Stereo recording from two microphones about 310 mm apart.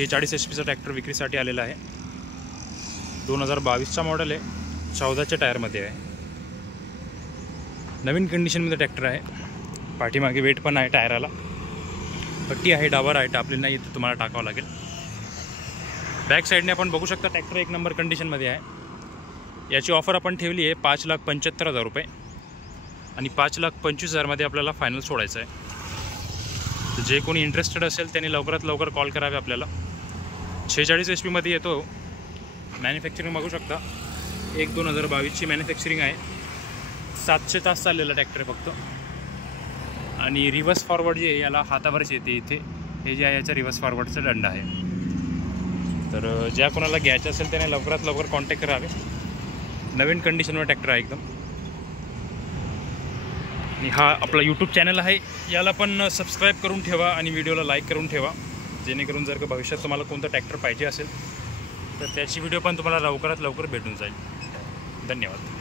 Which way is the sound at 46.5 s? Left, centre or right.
Centre.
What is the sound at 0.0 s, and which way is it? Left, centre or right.
Speech, centre.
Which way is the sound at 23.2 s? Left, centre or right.
Centre.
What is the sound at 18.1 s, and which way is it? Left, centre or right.
Speech, centre.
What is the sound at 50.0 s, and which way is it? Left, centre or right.
Speech, centre.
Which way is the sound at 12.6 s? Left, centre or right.
Centre.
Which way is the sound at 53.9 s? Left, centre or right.
Centre.